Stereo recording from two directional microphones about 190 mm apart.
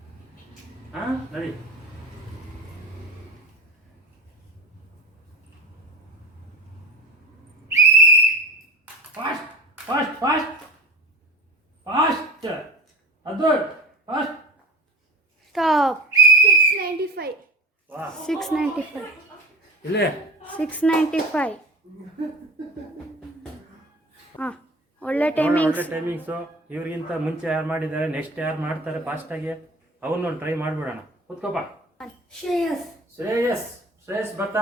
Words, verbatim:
Huh? Ready? Fast, fast, fast, fast. Ador, fast. Stop. Six ninety-five. Wow. Six ninety-five. Ile. Six ninety-five. Ah. ಒಳ್ಳೆ timings ಒಳ್ಳೆ timings. ಇವ್ರಿಗಿಂತ ಮುಂಚೆ ಯಾರು ಮಾಡಿದ್ದಾರೆ, next ಯಾರು ಮಾಡ್ತಾರೆ ಫಾಸ್ಟಾಗಿ, ಅವನ್ನೊಂದು ಟ್ರೈ ಮಾಡ್ಬಿಡೋಣ. ಕೂತ್ಕೋಪ. ಶ್ರೇಯಸ್ ಶ್ರೇಯಸ್ ಶ್ರೇಯಸ್ ಬರ್ತಾ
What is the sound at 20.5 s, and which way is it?
Speech, 10° left (ahead or behind).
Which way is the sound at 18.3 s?
Centre (ahead or behind).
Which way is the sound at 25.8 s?
10° right (ahead or behind).